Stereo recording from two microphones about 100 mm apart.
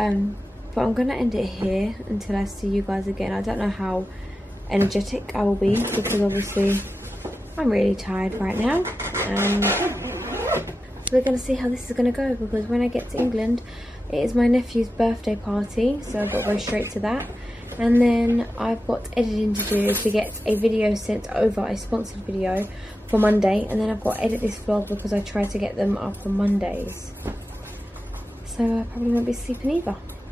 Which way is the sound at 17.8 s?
15° right (ahead or behind).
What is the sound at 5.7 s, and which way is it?
Speech, 25° right (ahead or behind).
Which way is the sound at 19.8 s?
20° right (ahead or behind).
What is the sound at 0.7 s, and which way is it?
A woman's voice, centre (ahead or behind).